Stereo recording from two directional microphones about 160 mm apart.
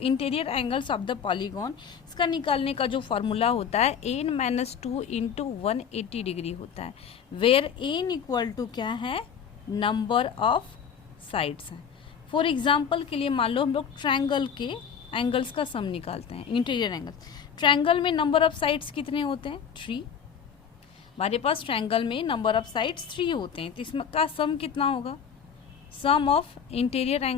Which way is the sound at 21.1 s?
40° left (ahead or behind).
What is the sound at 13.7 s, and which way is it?
A woman's voice, 30° left (ahead or behind).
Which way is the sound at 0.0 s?
35° left (ahead or behind).